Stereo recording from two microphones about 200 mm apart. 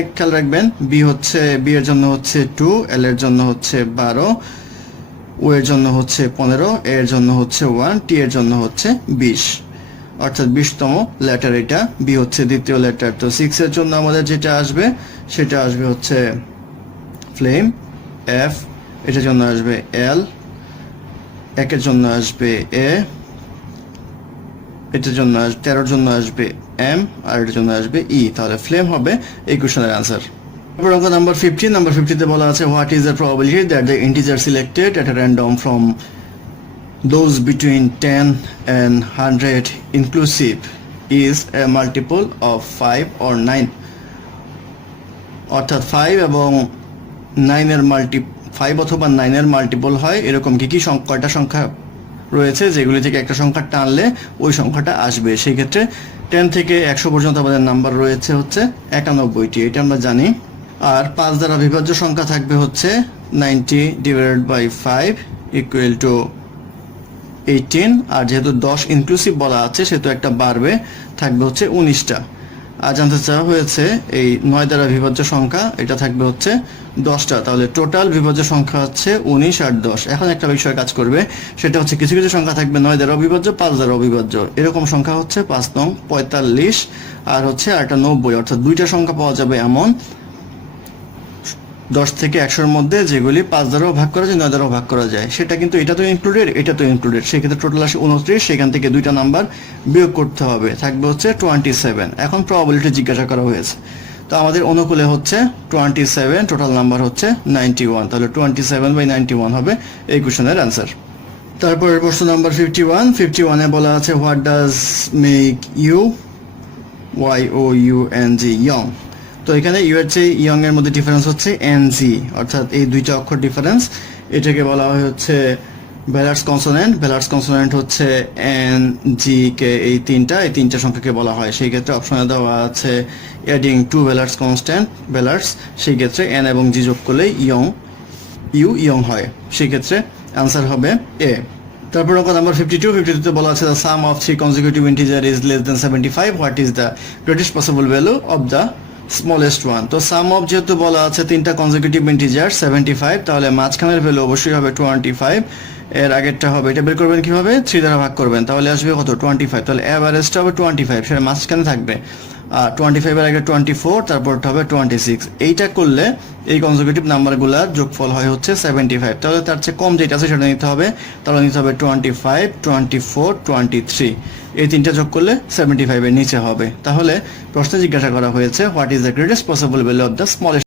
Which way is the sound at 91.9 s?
55° left (ahead or behind).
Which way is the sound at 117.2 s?
55° left (ahead or behind).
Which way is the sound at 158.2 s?
55° left (ahead or behind).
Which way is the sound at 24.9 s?
50° left (ahead or behind).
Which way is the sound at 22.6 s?
50° left (ahead or behind).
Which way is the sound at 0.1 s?
55° left (ahead or behind).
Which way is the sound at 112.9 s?
55° left (ahead or behind).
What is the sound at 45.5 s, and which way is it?
A man's voice, 55° left (ahead or behind).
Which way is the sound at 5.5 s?
50° left (ahead or behind).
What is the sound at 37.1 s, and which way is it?
A man's voice, 55° left (ahead or behind).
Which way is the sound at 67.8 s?
50° left (ahead or behind).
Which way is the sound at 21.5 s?
50° left (ahead or behind).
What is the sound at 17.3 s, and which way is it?
Speech, 50° left (ahead or behind).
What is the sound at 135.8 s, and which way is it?
A man's voice, 55° left (ahead or behind).